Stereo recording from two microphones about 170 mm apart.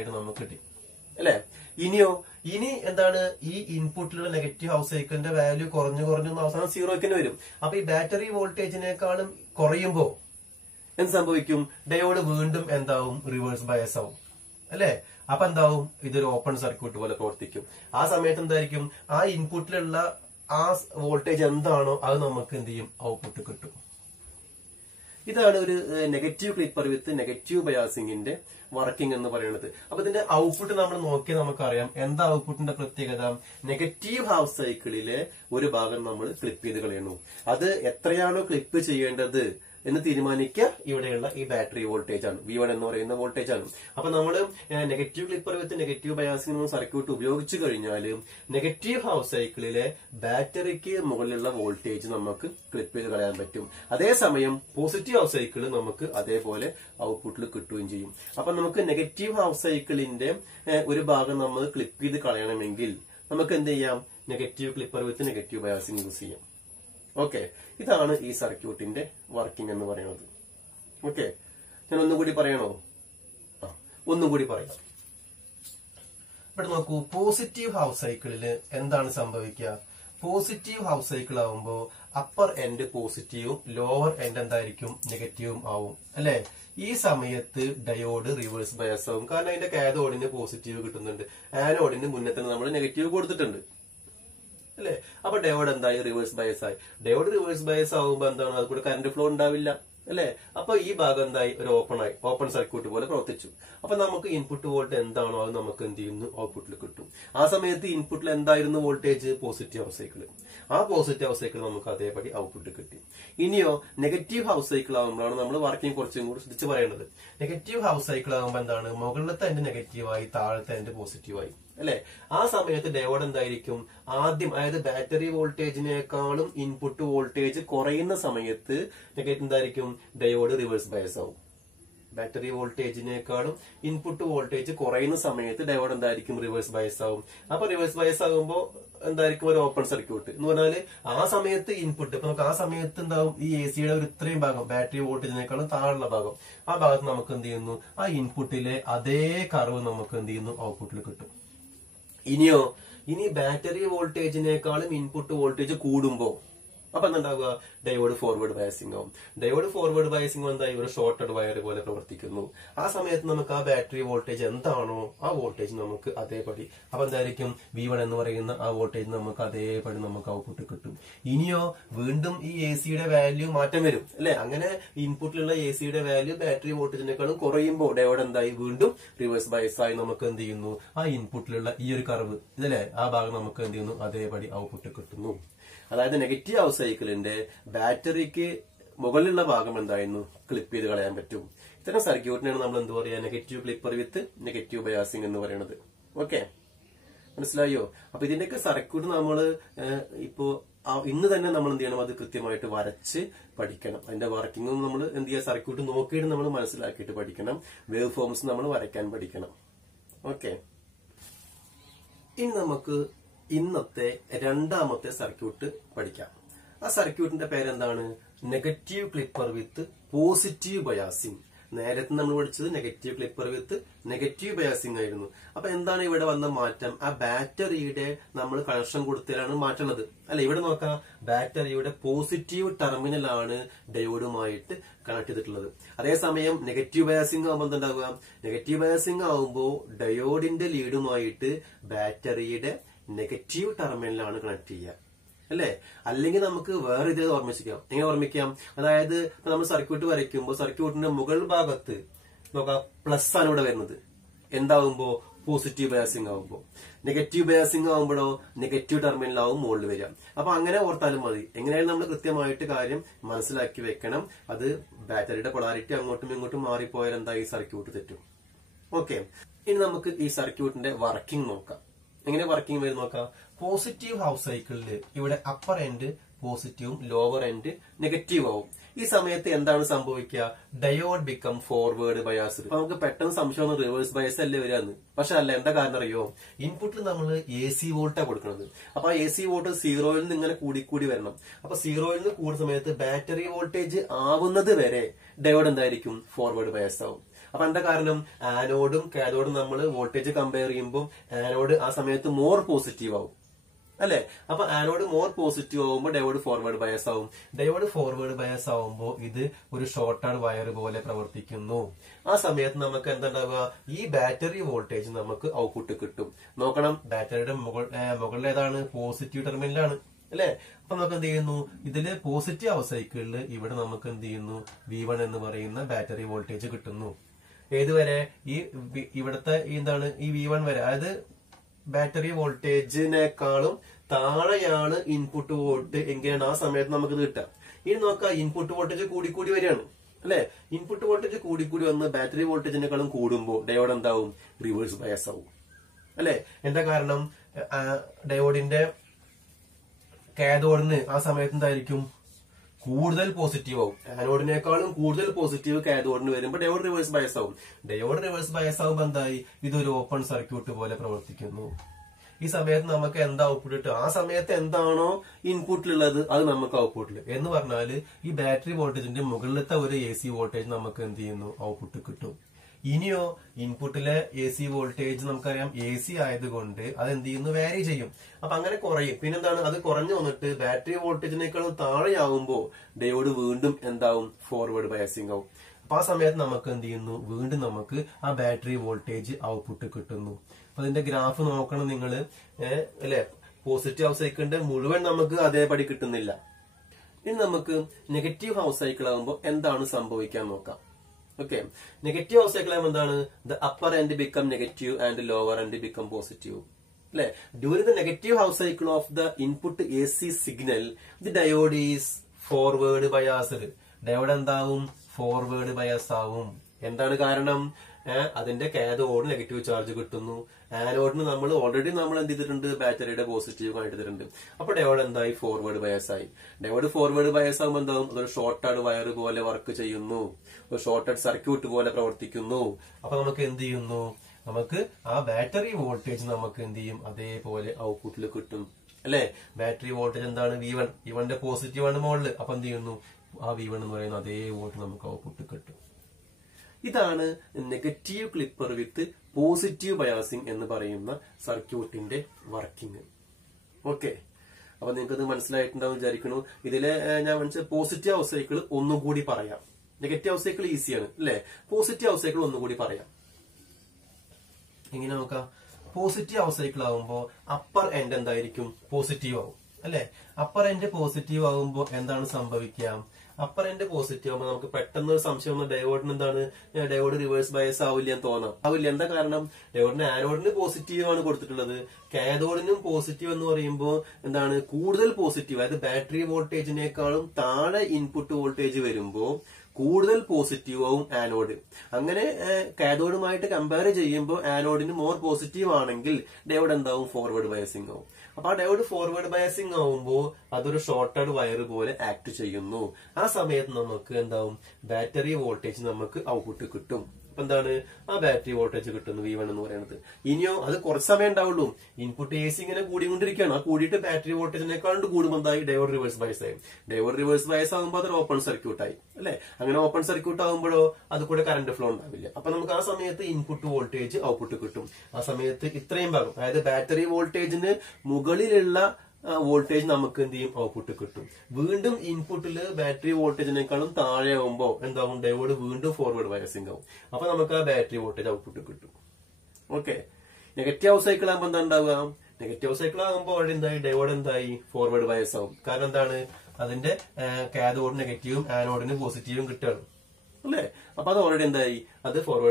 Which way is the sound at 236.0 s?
15° right (ahead or behind).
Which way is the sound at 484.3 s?
15° right (ahead or behind).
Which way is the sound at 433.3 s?
Centre (ahead or behind).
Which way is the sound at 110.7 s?
5° right (ahead or behind).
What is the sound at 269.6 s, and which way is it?
Speech, 10° right (ahead or behind).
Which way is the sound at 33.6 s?
10° right (ahead or behind).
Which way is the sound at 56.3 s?
15° right (ahead or behind).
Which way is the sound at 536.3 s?
10° right (ahead or behind).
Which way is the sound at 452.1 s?
10° right (ahead or behind).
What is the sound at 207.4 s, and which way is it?
Speech, 15° right (ahead or behind).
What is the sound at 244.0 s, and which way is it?
A man's voice, 15° right (ahead or behind).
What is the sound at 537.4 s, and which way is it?
Speech, centre (ahead or behind).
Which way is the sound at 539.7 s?
10° right (ahead or behind).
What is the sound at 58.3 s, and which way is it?
Speech, 10° right (ahead or behind).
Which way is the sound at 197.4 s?
10° right (ahead or behind).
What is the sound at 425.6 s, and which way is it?
Speech, 15° right (ahead or behind).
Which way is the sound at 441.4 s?
5° right (ahead or behind).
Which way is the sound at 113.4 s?
10° right (ahead or behind).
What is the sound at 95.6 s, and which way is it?
A man's voice, 15° right (ahead or behind).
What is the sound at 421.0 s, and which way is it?
Speech, 15° right (ahead or behind).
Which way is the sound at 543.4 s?
Centre (ahead or behind).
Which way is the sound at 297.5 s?
10° right (ahead or behind).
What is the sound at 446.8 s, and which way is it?
Speech, 15° right (ahead or behind).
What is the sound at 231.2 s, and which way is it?
A man's voice, 10° right (ahead or behind).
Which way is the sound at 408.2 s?
15° right (ahead or behind).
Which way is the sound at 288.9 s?
10° right (ahead or behind).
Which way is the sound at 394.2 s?
5° right (ahead or behind).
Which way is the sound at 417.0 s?
10° right (ahead or behind).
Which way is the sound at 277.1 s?
10° right (ahead or behind).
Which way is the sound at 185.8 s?
15° right (ahead or behind).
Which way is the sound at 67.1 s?
15° right (ahead or behind).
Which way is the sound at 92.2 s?
15° right (ahead or behind).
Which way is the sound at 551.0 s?
15° right (ahead or behind).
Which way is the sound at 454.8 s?
15° right (ahead or behind).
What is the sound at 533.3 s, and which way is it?
Speech, 10° right (ahead or behind).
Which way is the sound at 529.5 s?
15° right (ahead or behind).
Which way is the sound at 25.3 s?
15° right (ahead or behind).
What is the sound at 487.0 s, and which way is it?
Speech, 10° right (ahead or behind).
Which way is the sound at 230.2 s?
15° right (ahead or behind).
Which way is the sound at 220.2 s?
15° right (ahead or behind).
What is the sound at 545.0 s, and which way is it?
Speech, 10° right (ahead or behind).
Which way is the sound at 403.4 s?
10° right (ahead or behind).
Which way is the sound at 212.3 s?
10° right (ahead or behind).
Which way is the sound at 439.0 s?
10° right (ahead or behind).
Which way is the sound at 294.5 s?
15° right (ahead or behind).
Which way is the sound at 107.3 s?
10° right (ahead or behind).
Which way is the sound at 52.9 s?
10° right (ahead or behind).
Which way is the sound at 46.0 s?
10° right (ahead or behind).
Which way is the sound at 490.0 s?
15° right (ahead or behind).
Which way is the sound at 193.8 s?
15° right (ahead or behind).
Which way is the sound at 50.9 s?
10° right (ahead or behind).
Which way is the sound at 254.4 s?
15° right (ahead or behind).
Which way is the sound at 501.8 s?
15° right (ahead or behind).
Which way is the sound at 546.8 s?
Centre (ahead or behind).